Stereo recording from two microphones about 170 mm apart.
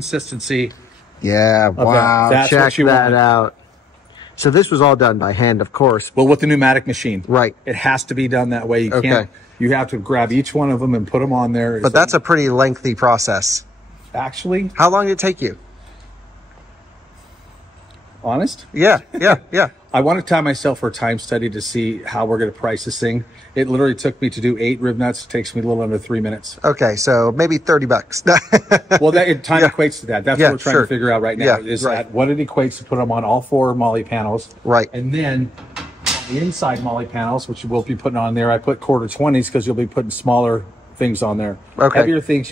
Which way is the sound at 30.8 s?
Centre (ahead or behind).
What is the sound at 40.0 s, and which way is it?
Speech, 10° right (ahead or behind).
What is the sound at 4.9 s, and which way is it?
Speech, 20° left (ahead or behind).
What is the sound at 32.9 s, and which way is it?
Speech, 10° left (ahead or behind).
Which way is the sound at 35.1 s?
5° right (ahead or behind).